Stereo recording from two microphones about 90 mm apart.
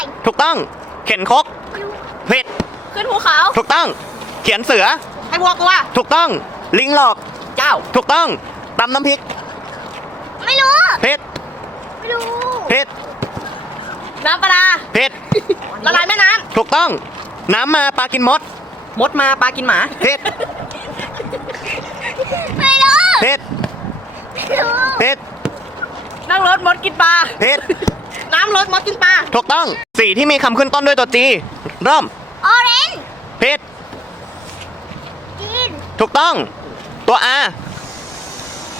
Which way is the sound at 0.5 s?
25° left (ahead or behind).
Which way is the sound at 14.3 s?
15° left (ahead or behind).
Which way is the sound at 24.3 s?
20° right (ahead or behind).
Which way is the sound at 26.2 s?
15° left (ahead or behind).